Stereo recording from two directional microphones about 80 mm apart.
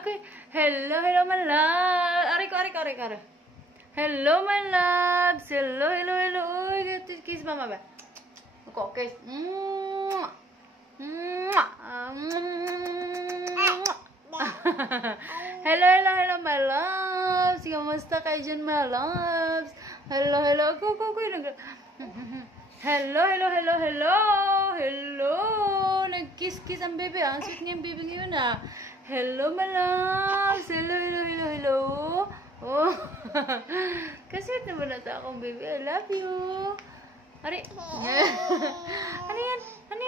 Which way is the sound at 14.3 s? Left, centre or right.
Right.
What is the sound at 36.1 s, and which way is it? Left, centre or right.
A child's voice, right.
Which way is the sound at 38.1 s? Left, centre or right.
Right.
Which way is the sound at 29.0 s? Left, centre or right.
Right.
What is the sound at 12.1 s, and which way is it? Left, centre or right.
Speech, right.